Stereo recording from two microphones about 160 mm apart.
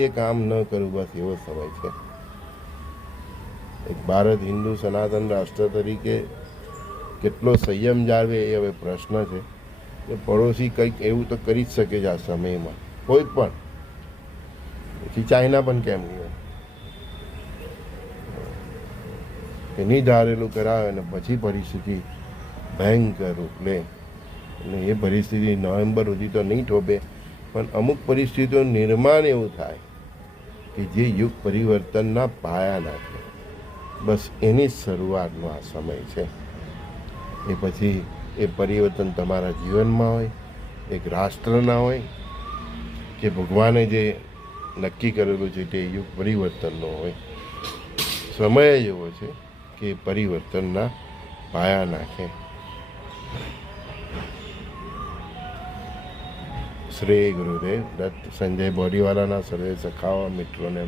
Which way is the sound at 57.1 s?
30° left (ahead or behind).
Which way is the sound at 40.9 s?
30° left (ahead or behind).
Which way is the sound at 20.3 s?
25° left (ahead or behind).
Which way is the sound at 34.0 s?
25° left (ahead or behind).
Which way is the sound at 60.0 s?
10° left (ahead or behind).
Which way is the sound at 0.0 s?
30° left (ahead or behind).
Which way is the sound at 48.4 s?
25° left (ahead or behind).